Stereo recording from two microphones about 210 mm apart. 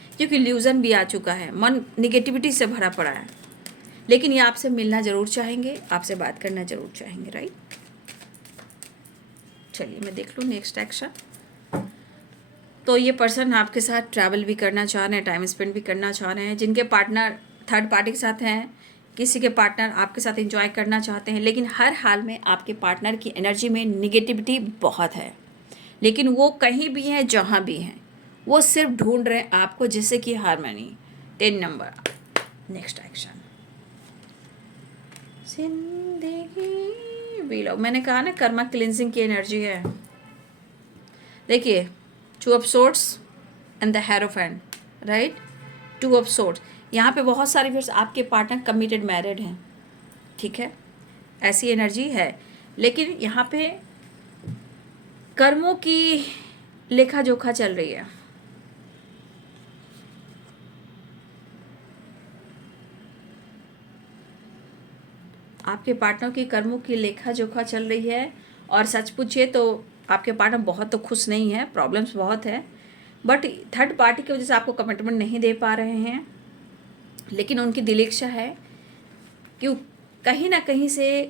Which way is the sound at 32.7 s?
55° right (ahead or behind).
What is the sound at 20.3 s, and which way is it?
A woman's voice, 50° right (ahead or behind).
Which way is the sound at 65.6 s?
55° right (ahead or behind).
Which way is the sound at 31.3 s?
45° right (ahead or behind).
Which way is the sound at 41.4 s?
45° right (ahead or behind).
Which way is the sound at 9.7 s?
45° right (ahead or behind).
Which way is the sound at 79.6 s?
55° right (ahead or behind).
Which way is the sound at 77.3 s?
55° right (ahead or behind).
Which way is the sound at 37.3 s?
55° right (ahead or behind).